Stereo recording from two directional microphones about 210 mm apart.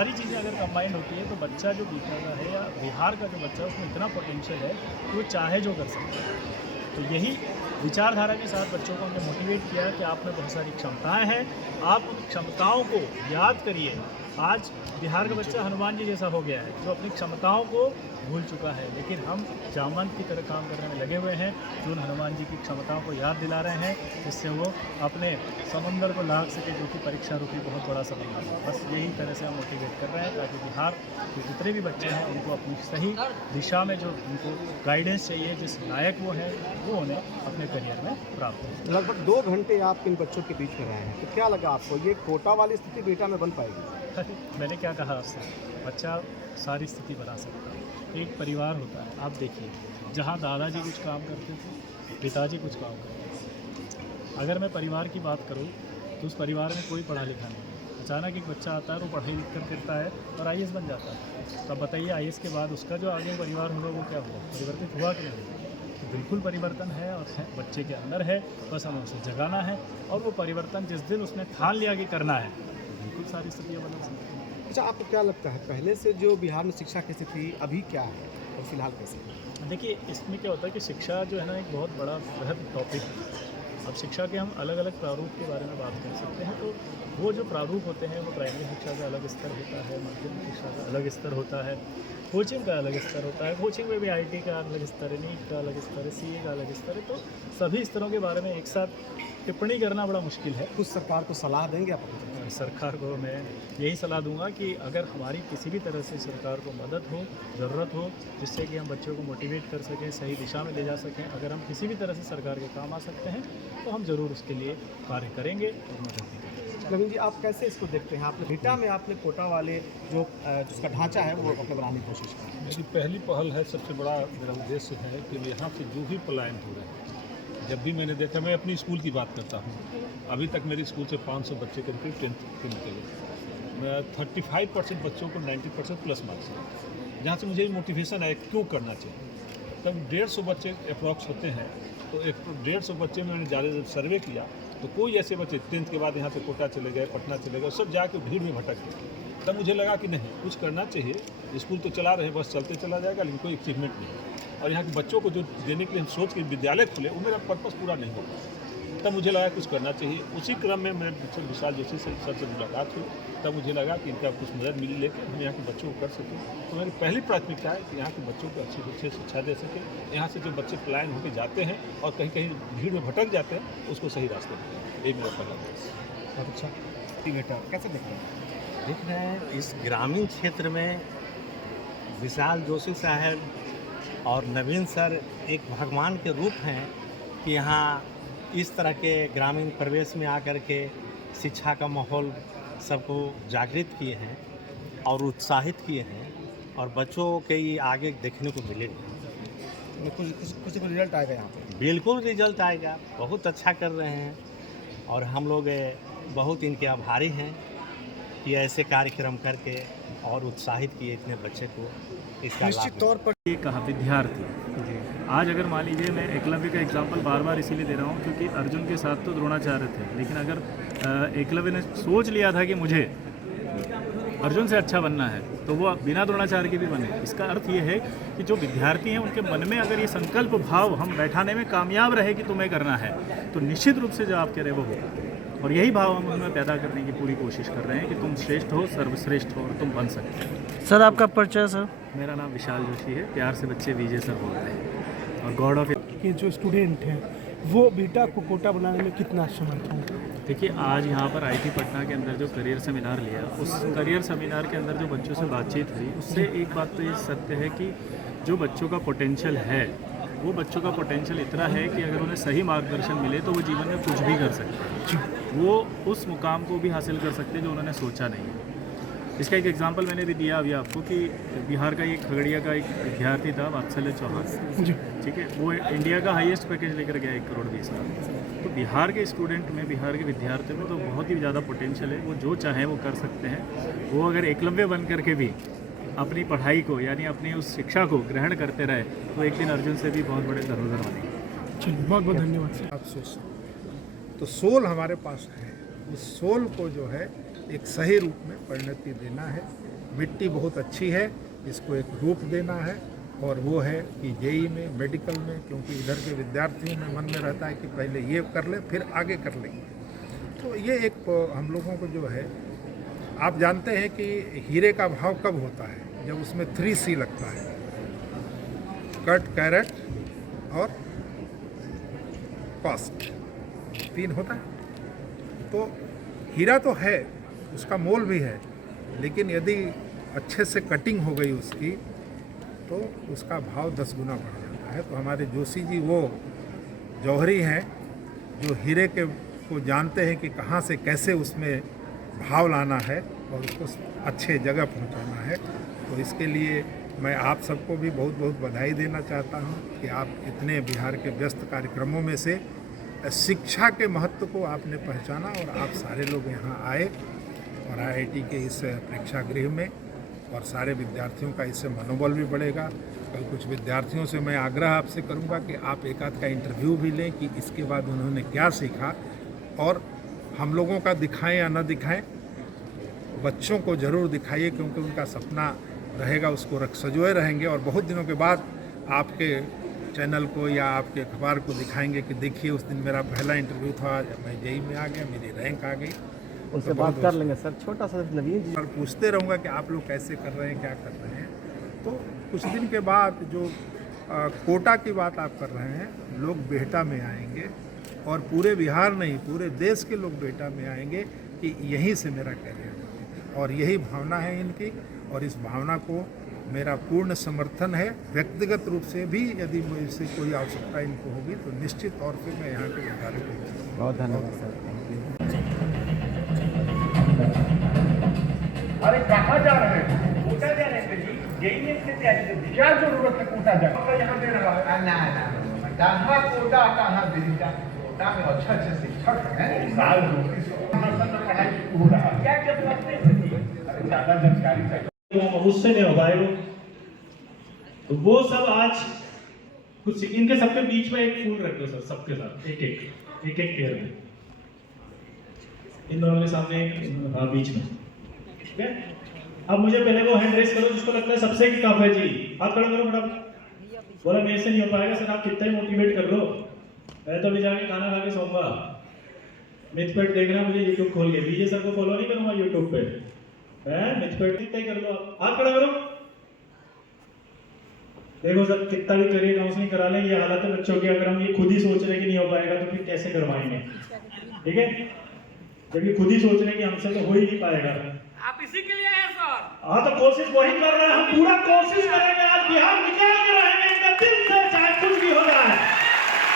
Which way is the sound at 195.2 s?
25° left (ahead or behind).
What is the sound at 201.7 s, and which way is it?
Speech, 25° left (ahead or behind).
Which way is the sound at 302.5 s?
Centre (ahead or behind).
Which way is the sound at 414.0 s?
Centre (ahead or behind).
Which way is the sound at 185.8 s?
25° left (ahead or behind).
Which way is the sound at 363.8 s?
Centre (ahead or behind).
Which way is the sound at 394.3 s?
5° left (ahead or behind).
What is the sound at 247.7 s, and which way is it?
Speech, 60° right (ahead or behind).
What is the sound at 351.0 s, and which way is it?
A man's voice, centre (ahead or behind).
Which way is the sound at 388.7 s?
Centre (ahead or behind).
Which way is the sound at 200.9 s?
45° left (ahead or behind).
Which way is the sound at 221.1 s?
10° left (ahead or behind).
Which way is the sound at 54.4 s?
20° left (ahead or behind).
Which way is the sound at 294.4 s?
5° left (ahead or behind).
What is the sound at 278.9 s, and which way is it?
A man's voice, 10° left (ahead or behind).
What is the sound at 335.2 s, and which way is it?
Speech, 5° left (ahead or behind).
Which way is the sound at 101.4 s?
50° left (ahead or behind).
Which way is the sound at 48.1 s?
15° left (ahead or behind).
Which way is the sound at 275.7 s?
10° left (ahead or behind).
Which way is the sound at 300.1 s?
5° left (ahead or behind).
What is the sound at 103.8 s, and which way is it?
Speech, 15° left (ahead or behind).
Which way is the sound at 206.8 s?
25° left (ahead or behind).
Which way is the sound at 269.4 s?
5° left (ahead or behind).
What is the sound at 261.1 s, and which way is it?
Speech, 5° left (ahead or behind).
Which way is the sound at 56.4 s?
20° left (ahead or behind).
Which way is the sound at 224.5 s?
5° left (ahead or behind).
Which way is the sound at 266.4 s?
5° left (ahead or behind).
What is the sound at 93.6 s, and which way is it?
Speech, 15° left (ahead or behind).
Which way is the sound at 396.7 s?
5° left (ahead or behind).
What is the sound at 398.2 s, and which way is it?
A man's voice, 5° left (ahead or behind).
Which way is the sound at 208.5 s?
25° left (ahead or behind).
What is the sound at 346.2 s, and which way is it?
A man's voice, centre (ahead or behind).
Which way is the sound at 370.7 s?
Centre (ahead or behind).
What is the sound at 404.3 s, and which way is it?
A man's voice, 5° left (ahead or behind).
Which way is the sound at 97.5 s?
20° left (ahead or behind).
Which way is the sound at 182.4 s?
25° left (ahead or behind).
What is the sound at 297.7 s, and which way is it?
Speech, centre (ahead or behind).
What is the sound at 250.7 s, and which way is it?
Speech, 10° left (ahead or behind).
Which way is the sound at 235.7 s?
5° left (ahead or behind).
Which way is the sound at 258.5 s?
5° left (ahead or behind).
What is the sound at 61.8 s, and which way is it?
Speech, 15° left (ahead or behind).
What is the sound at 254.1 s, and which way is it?
Speech, 5° left (ahead or behind).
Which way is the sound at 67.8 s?
15° left (ahead or behind).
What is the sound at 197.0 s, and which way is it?
Speech, 25° left (ahead or behind).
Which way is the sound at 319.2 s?
Centre (ahead or behind).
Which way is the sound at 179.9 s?
20° left (ahead or behind).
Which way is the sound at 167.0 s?
25° left (ahead or behind).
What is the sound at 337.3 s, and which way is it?
A man's voice, 5° left (ahead or behind).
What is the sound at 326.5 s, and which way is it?
A man's voice, centre (ahead or behind).